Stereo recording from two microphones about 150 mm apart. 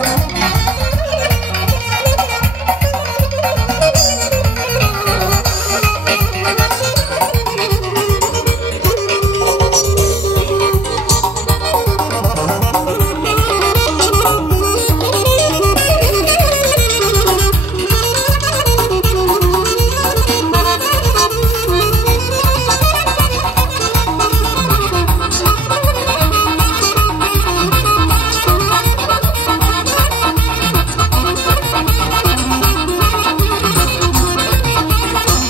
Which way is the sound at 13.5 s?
15° left (ahead or behind).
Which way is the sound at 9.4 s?
45° left (ahead or behind).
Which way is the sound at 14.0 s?
30° left (ahead or behind).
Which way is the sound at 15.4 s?
30° left (ahead or behind).